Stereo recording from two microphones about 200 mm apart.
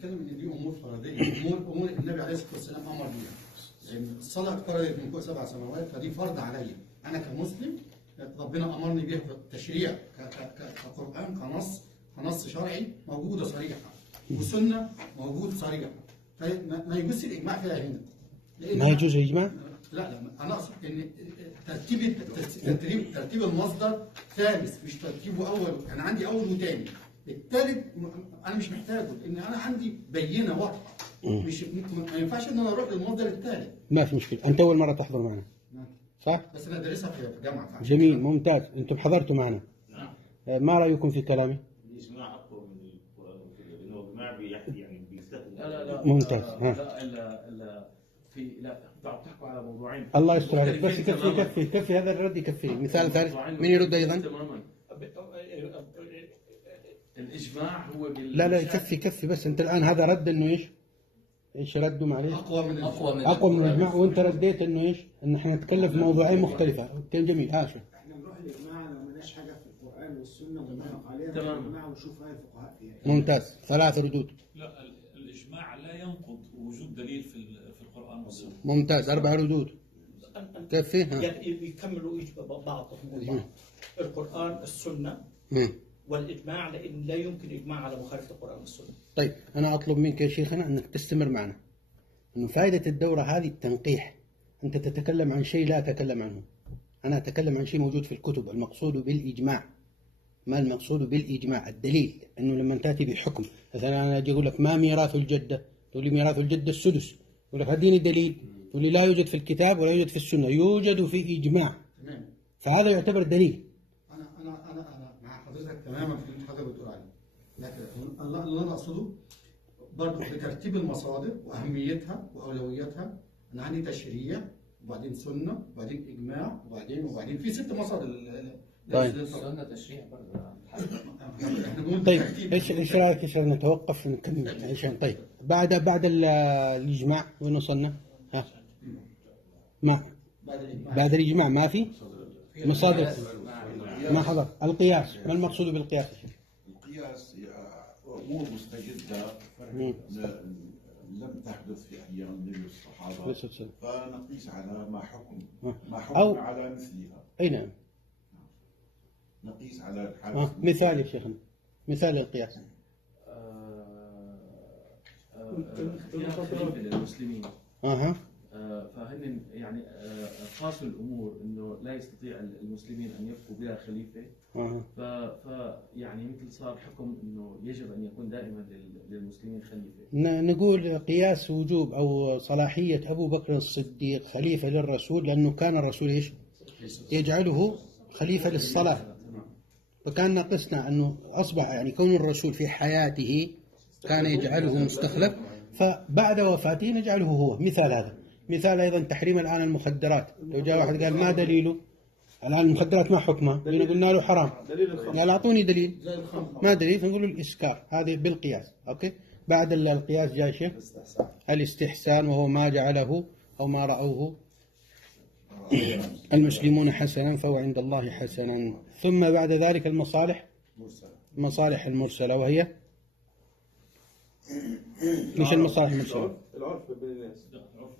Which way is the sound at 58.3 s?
45° right (ahead or behind).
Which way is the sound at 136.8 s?
35° right (ahead or behind).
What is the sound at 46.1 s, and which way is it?
Speech, 35° right (ahead or behind).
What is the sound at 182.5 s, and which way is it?
Speech, 40° right (ahead or behind).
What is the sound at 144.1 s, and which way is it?
Speech, 35° right (ahead or behind).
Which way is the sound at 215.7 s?
40° right (ahead or behind).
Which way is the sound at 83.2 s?
50° right (ahead or behind).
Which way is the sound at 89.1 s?
45° right (ahead or behind).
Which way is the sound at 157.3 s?
40° right (ahead or behind).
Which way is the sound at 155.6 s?
40° right (ahead or behind).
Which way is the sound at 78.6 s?
45° right (ahead or behind).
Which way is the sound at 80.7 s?
50° right (ahead or behind).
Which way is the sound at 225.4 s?
40° right (ahead or behind).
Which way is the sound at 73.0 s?
40° right (ahead or behind).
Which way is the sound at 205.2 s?
40° right (ahead or behind).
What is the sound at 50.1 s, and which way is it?
Speech, 35° right (ahead or behind).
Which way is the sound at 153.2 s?
35° right (ahead or behind).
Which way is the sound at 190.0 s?
45° right (ahead or behind).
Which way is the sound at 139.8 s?
35° right (ahead or behind).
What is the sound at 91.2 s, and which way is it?
Speech, 45° right (ahead or behind).